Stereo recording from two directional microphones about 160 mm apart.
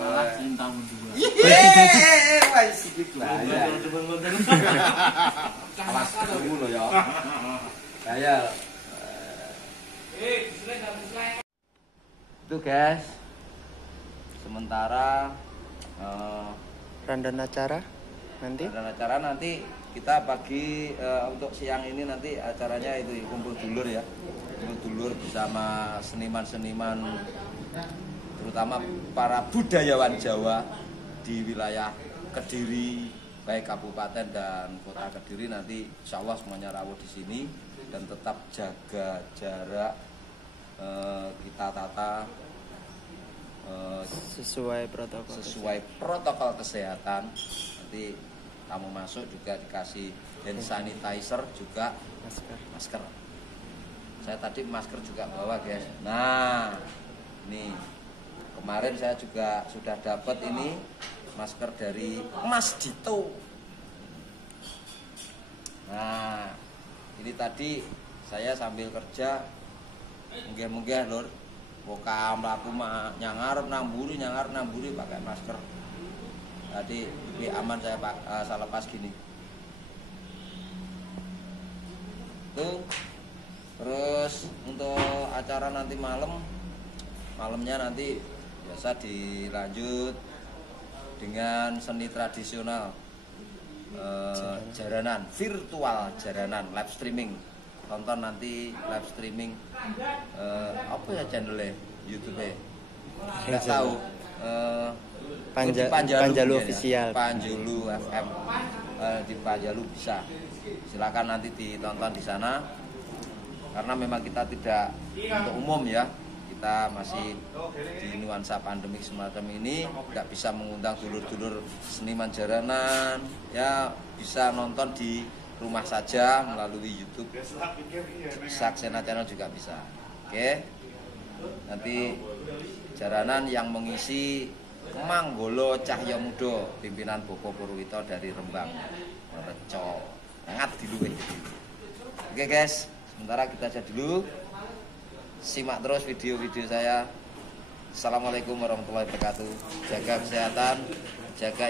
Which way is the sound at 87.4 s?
25° left (ahead or behind).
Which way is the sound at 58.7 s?
25° left (ahead or behind).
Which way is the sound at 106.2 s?
10° left (ahead or behind).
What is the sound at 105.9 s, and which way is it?
Speech, 25° left (ahead or behind).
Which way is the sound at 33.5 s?
25° left (ahead or behind).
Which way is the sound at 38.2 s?
25° left (ahead or behind).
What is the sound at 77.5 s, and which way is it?
A man's voice, 25° left (ahead or behind).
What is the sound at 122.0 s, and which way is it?
Speech, 25° left (ahead or behind).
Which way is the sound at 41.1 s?
20° left (ahead or behind).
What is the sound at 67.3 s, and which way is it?
A man's voice, 25° left (ahead or behind).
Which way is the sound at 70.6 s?
30° left (ahead or behind).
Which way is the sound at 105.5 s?
10° left (ahead or behind).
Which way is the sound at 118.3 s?
20° left (ahead or behind).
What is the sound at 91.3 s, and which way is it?
Speech, 25° left (ahead or behind).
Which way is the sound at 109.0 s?
20° left (ahead or behind).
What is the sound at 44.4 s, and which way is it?
Speech, 5° left (ahead or behind).